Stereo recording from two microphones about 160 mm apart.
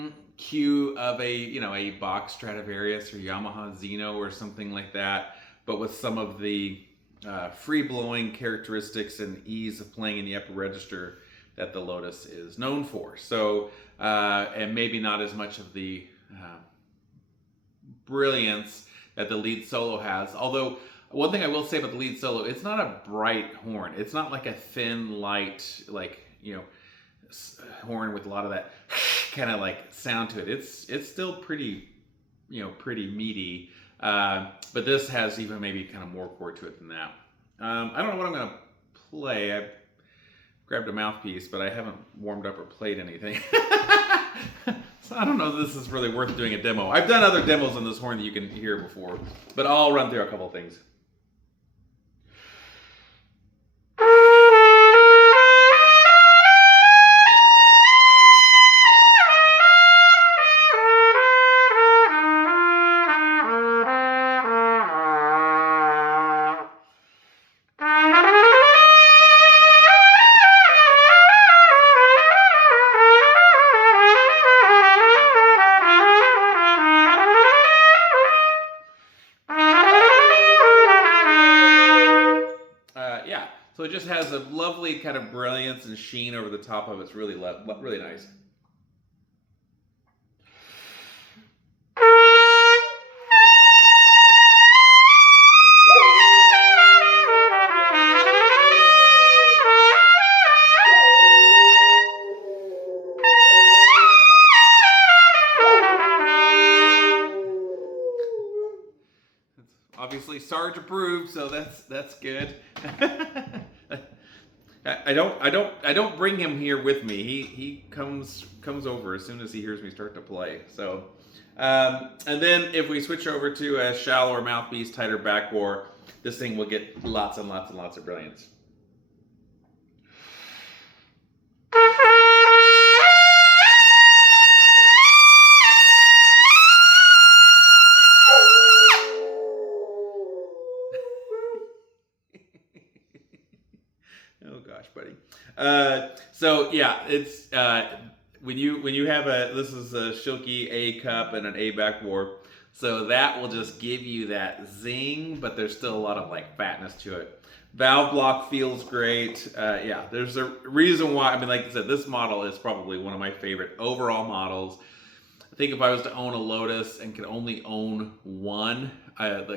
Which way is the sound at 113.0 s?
10° left (ahead or behind).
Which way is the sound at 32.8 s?
15° left (ahead or behind).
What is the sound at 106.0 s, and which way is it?
Trumpet, 15° left (ahead or behind).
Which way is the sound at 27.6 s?
15° left (ahead or behind).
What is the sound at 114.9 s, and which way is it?
Speech, 15° left (ahead or behind).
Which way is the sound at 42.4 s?
15° left (ahead or behind).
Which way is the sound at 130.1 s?
20° left (ahead or behind).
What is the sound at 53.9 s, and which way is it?
Trumpet, 10° left (ahead or behind).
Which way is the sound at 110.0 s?
15° left (ahead or behind).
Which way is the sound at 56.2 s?
15° left (ahead or behind).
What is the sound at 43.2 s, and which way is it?
Laughter, 15° left (ahead or behind).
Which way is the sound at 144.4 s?
10° left (ahead or behind).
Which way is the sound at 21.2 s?
20° left (ahead or behind).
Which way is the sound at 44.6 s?
15° left (ahead or behind).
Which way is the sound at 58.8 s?
15° left (ahead or behind).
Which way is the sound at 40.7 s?
15° left (ahead or behind).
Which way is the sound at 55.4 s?
Centre (ahead or behind).